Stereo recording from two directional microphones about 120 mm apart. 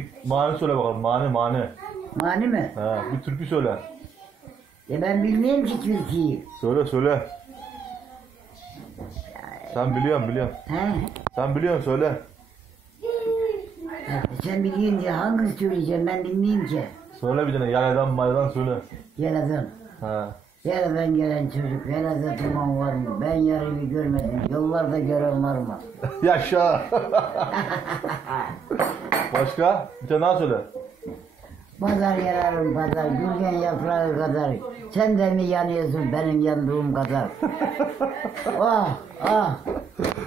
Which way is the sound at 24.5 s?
Centre (ahead or behind).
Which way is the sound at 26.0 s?
15° left (ahead or behind).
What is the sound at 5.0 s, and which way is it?
Speech, centre (ahead or behind).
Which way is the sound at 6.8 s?
15° left (ahead or behind).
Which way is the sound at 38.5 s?
10° left (ahead or behind).